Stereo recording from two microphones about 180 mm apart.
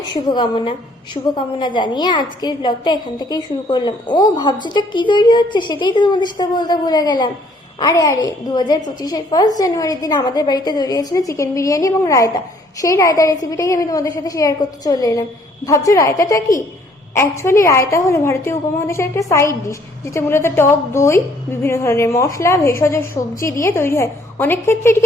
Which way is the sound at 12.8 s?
20° left (ahead or behind).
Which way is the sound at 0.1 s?
25° left (ahead or behind).